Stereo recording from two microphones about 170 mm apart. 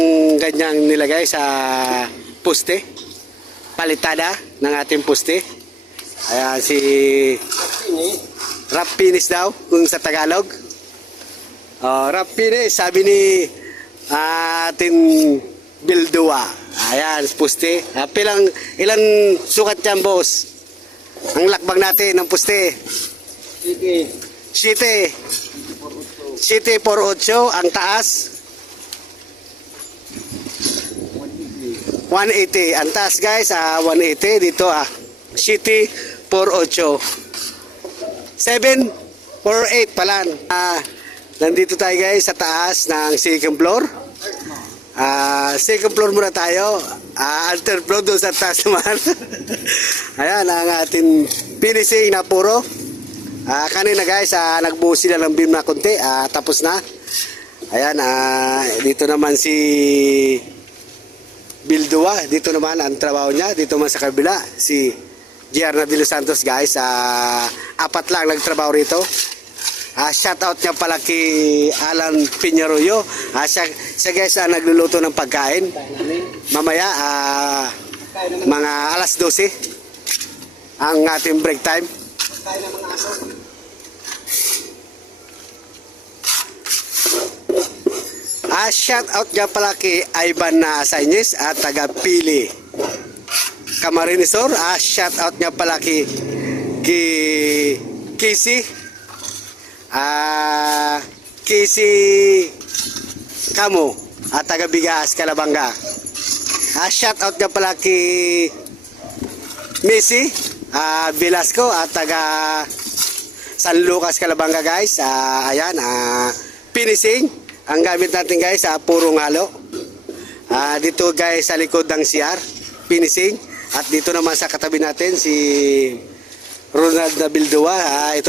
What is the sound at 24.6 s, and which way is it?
Speech, 15° left (ahead or behind).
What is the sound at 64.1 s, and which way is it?
Speech, 20° left (ahead or behind).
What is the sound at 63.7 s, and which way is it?
Speech, 10° right (ahead or behind).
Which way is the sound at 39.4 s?
Centre (ahead or behind).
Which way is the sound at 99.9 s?
10° left (ahead or behind).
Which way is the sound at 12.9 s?
5° left (ahead or behind).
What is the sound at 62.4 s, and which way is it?
A man's voice, 30° right (ahead or behind).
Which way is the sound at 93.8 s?
10° left (ahead or behind).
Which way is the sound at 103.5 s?
10° left (ahead or behind).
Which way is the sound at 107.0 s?
5° left (ahead or behind).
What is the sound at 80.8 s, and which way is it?
A man's voice, 20° left (ahead or behind).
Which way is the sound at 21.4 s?
10° left (ahead or behind).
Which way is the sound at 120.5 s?
10° left (ahead or behind).